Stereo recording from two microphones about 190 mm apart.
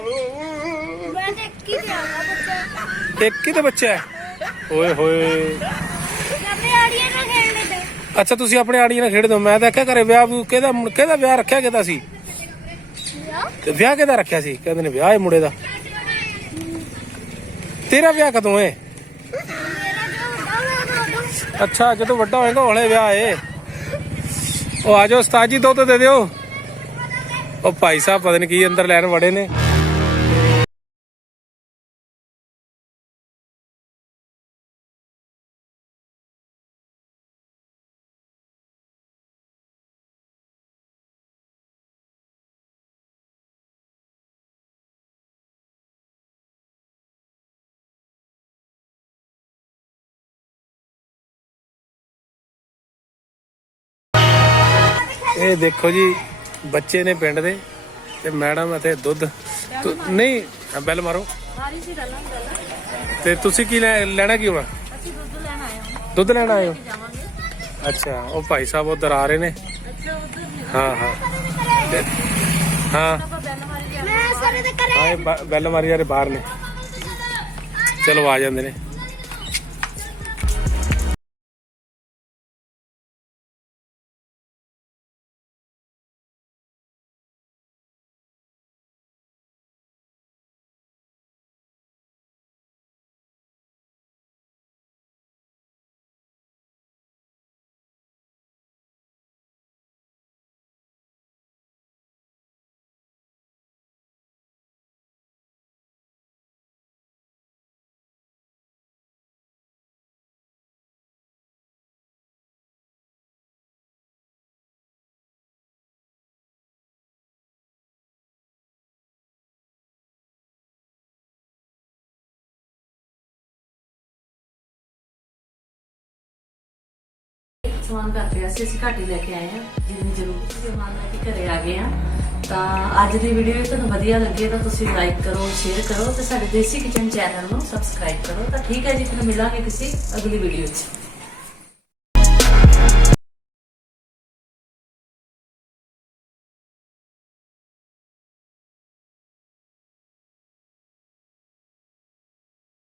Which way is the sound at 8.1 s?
Centre (ahead or behind).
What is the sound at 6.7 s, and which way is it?
Music, 5° left (ahead or behind).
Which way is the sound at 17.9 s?
Centre (ahead or behind).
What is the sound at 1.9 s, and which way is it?
Fowl, centre (ahead or behind).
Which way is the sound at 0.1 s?
Centre (ahead or behind).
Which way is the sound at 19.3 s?
Centre (ahead or behind).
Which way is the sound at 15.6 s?
40° right (ahead or behind).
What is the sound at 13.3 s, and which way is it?
Speech, 5° left (ahead or behind).